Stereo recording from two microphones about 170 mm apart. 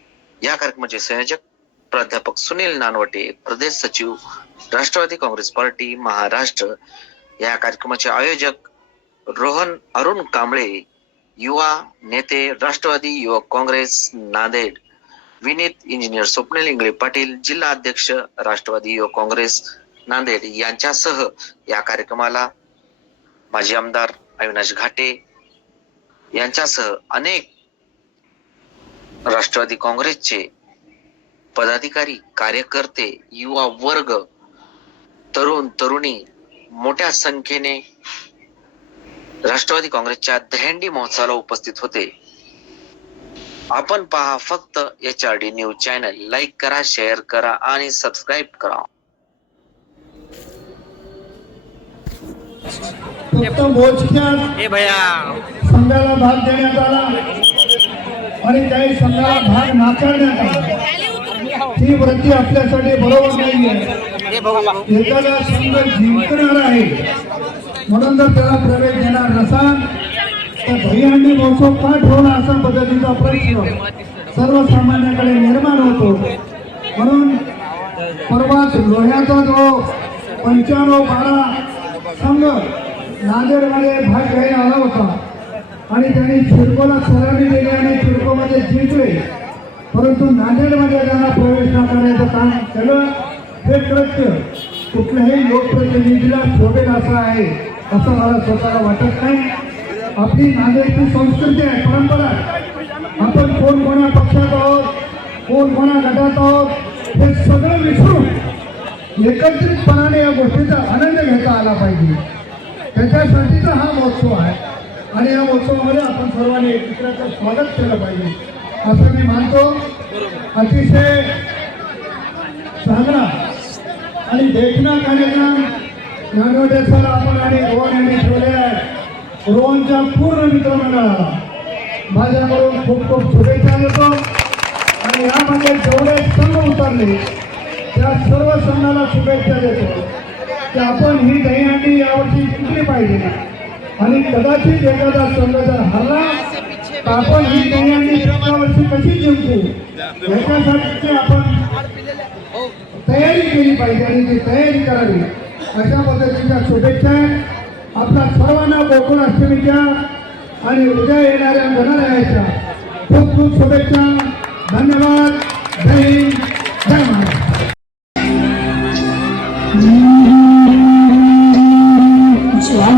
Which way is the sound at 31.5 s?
90° left.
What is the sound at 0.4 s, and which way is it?
Speech, 90° left.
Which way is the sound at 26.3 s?
90° left.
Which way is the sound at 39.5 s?
90° left.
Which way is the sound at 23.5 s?
90° left.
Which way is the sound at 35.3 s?
90° left.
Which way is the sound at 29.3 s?
90° left.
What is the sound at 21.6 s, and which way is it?
Speech, 90° left.